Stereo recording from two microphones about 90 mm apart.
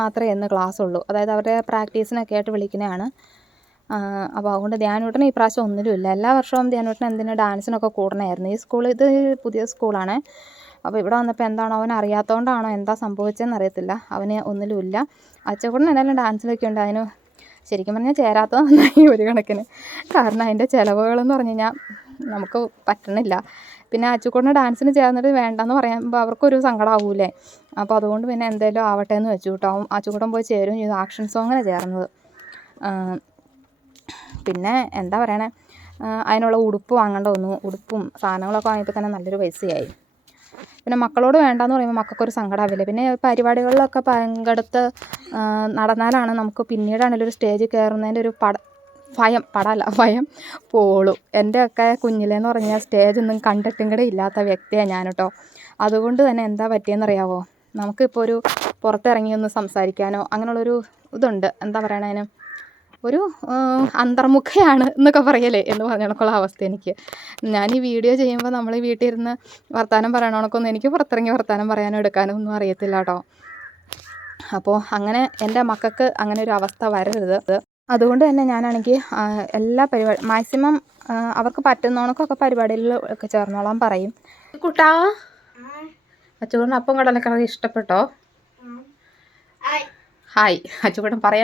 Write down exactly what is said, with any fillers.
മാത്രമേ ഇന്ന് ക്ലാസ് ഉള്ളൂ. അതായത് അവരുടെ പ്രാക്ടീസിനൊക്കെ ആയിട്ട് വിളിക്കുന്നതാണ്. അപ്പോൾ അതുകൊണ്ട് ധ്യാനൂട്ടന് ഈ പ്രാവശ്യം ഒന്നിലും ഇല്ല. എല്ലാ വർഷവും ധ്യാനൂട്ടൻ എന്തിനും ഡാൻസിനൊക്കെ കൂടണമായിരുന്നു. ഈ സ്കൂൾ ഇത് പുതിയ സ്കൂളാണ്. അപ്പോൾ ഇവിടെ വന്നപ്പോൾ എന്താണോ അവൻ അറിയാത്തതുകൊണ്ടാണോ എന്താ സംഭവിച്ചതെന്ന് അറിയത്തില്ല, അവന് ഒന്നിലും ഇല്ല. അച്ചക്കൂട്ടൻ എന്തായാലും ഡാൻസിലൊക്കെ ഉണ്ട്. അതിന് ശരിക്കും പറഞ്ഞാൽ ചേരാത്തത് നന്നായി ഒരു കണക്കിന്. കാരണം അതിൻ്റെ ചിലവുകളെന്ന് പറഞ്ഞു കഴിഞ്ഞാൽ നമുക്ക് പറ്റണില്ല. പിന്നെ അച്ചുക്കൂട്ടിന് ഡാൻസിന് ചേർന്നിട്ട് വേണ്ടെന്ന് പറയുമ്പോൾ അവർക്കൊരു സങ്കടമാവൂലേ. അപ്പോൾ അതുകൊണ്ട് പിന്നെ എന്തെങ്കിലും ആവട്ടെ എന്ന് വെച്ചു കേട്ടോ. അച്ചുക്കൂട്ടൻ പോയി ചേരും ചെയ്തു. ആക്ഷൻ സോങ്ങിന് ചേർന്നത്. പിന്നെ എന്താ പറയണേ, അതിനുള്ള ഉടുപ്പ് വാങ്ങേണ്ട വന്നു. ഉടുപ്പും സാധനങ്ങളൊക്കെ വാങ്ങിയപ്പോൾ തന്നെ നല്ലൊരു പൈസയായി. പിന്നെ മക്കളോട് വേണ്ടാന്ന് പറയുമ്പോൾ മക്കൾക്കൊരു സങ്കടമാവില്ലേ. പിന്നെ പരിപാടികളിലൊക്കെ പങ്കെടുത്ത് നടന്നാലാണ് നമുക്ക് പിന്നീടാണെങ്കിലും ഒരു സ്റ്റേജിൽ കയറുന്നതിൻ്റെ ഒരു പട ഭയം പടമല്ല ഭയം പോളും. എൻ്റെയൊക്കെ കുഞ്ഞിലേന്ന് പറഞ്ഞാൽ സ്റ്റേജൊന്നും കണ്ടിട്ടും കൂടെ ഇല്ലാത്ത വ്യക്തിയാണ് ഞാൻ കേട്ടോ. അതുകൊണ്ട് തന്നെ എന്താ പറ്റിയെന്നറിയാവോ, നമുക്കിപ്പോൾ ഒരു പുറത്തിറങ്ങി ഒന്ന് സംസാരിക്കാനോ അങ്ങനെയുള്ളൊരു ഇതുണ്ട്. എന്താ പറയണതിന്, ഒരു അന്തർമുഖയാണ് എന്നൊക്കെ പറയലേ എന്ന് പറഞ്ഞുള്ള അവസ്ഥ എനിക്ക്. ഞാൻ ഈ വീഡിയോ ചെയ്യുമ്പോൾ നമ്മൾ ഈ വീട്ടിൽ ഇരുന്ന് വർത്താനം പറയണോണക്കൊന്നും എനിക്ക് പുറത്തിറങ്ങി വർത്താനം പറയാനോ എടുക്കാനോ ഒന്നും അറിയത്തില്ല കേട്ടോ. അപ്പോൾ അങ്ങനെ എൻ്റെ മക്കൾക്ക് അങ്ങനെ ഒരു അവസ്ഥ വരരുത്. അതുകൊണ്ട് തന്നെ ഞാനാണെങ്കിൽ എല്ലാ പരിപാടി മാക്സിമം അവർക്ക് പറ്റുന്നോണക്കൊക്കെ പരിപാടികളിൽ ഒക്കെ ചേർന്നോളാൻ പറയും. കുട്ടാ അച്ചുകൂടൻ അപ്പം കടലക്കറി ഇഷ്ടപ്പെട്ടോ? ഹായ് അച്ചുകൂടൻ പറയാം.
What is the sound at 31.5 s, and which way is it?
Speech, 30° right (ahead or behind).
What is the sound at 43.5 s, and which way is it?
Speech, 25° right (ahead or behind).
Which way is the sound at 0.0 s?
5° right (ahead or behind).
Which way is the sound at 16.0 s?
15° right (ahead or behind).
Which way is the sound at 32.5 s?
10° right (ahead or behind).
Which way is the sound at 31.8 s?
10° right (ahead or behind).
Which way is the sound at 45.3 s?
25° right (ahead or behind).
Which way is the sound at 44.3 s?
5° left (ahead or behind).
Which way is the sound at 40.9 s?
10° right (ahead or behind).